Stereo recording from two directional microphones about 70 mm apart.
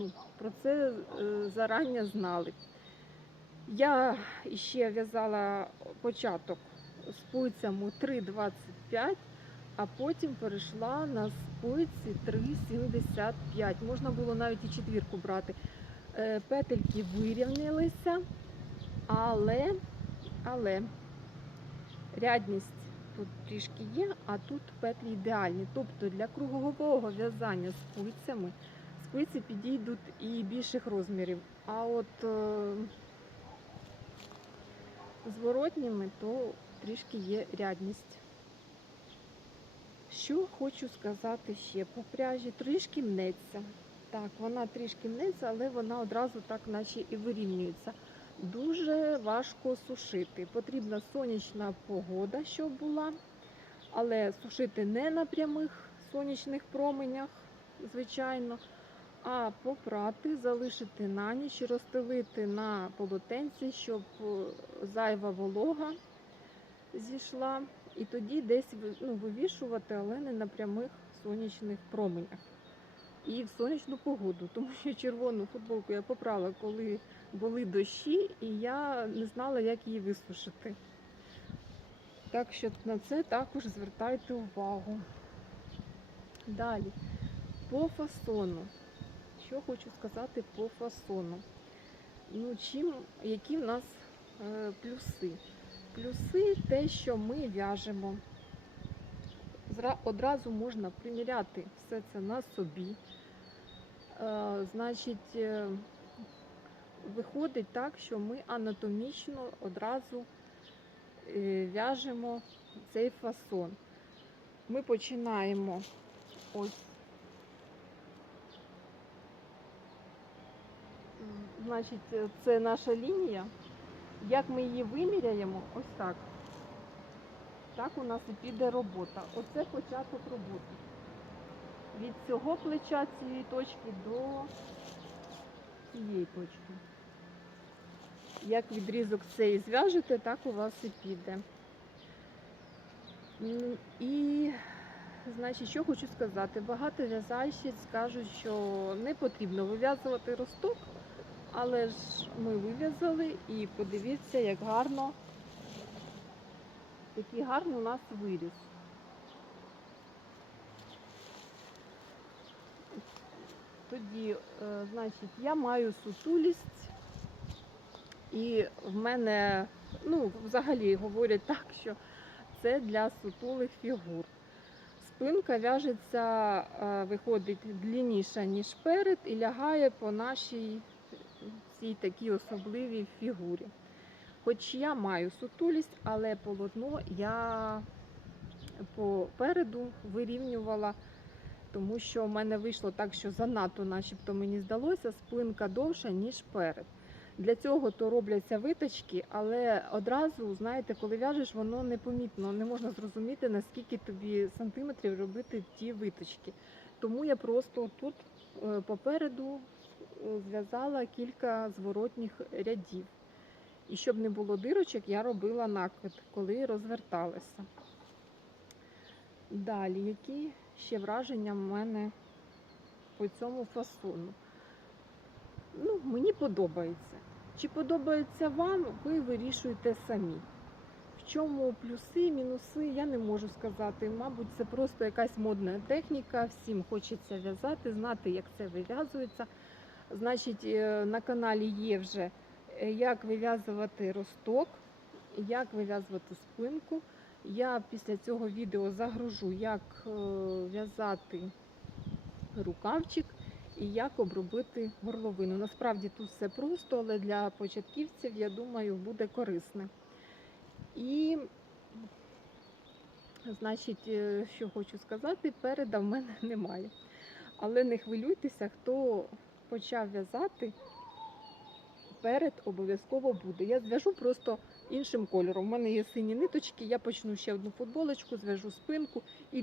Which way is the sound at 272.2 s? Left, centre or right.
Right.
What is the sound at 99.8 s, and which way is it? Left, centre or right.
Speech, right.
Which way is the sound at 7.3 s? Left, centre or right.
Centre.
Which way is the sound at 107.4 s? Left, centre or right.
Right.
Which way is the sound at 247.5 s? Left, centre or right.
Right.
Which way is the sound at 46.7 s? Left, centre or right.
Right.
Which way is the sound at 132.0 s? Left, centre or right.
Right.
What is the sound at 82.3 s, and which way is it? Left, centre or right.
Speech, right.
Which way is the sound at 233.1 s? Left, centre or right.
Right.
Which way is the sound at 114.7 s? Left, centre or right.
Right.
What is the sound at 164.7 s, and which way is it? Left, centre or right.
Speech, right.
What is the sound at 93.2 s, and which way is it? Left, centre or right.
Speech, right.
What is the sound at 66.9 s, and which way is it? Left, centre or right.
Speech, right.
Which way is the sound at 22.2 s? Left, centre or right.
Right.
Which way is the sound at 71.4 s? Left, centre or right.
Right.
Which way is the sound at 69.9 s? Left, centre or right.
Right.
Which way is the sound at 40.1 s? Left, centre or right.
Right.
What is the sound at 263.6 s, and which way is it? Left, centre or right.
Speech, right.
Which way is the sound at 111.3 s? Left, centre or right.
Right.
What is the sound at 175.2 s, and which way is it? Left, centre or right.
Speech, right.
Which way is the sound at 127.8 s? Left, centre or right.
Right.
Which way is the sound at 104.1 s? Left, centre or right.
Right.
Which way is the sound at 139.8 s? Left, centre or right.
Right.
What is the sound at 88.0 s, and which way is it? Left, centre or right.
Speech, right.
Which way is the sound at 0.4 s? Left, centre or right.
Right.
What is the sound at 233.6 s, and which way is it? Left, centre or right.
Speech, right.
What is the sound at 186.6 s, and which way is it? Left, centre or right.
Speech, right.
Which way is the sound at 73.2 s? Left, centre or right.
Right.